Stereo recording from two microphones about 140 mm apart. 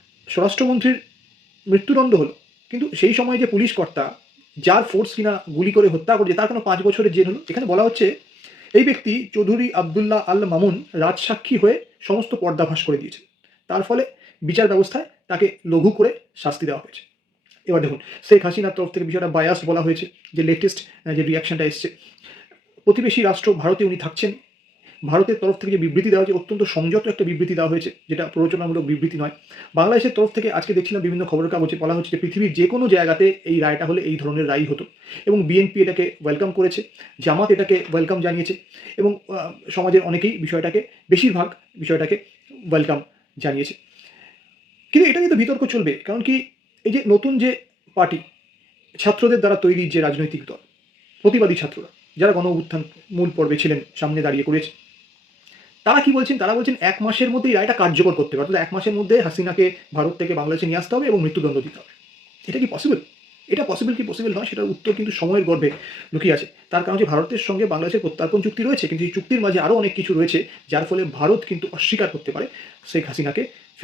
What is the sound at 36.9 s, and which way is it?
Speech, 35° right (ahead or behind).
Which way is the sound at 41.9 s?
30° right (ahead or behind).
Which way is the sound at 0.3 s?
35° right (ahead or behind).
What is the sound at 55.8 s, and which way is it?
Speech, 35° right (ahead or behind).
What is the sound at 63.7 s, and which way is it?
Speech, 35° right (ahead or behind).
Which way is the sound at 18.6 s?
35° right (ahead or behind).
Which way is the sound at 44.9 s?
30° right (ahead or behind).